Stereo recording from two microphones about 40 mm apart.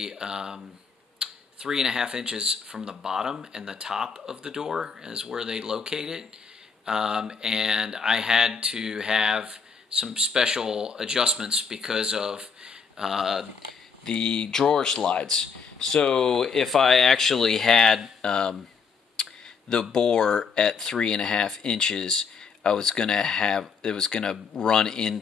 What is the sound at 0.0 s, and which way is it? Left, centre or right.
Speech, centre.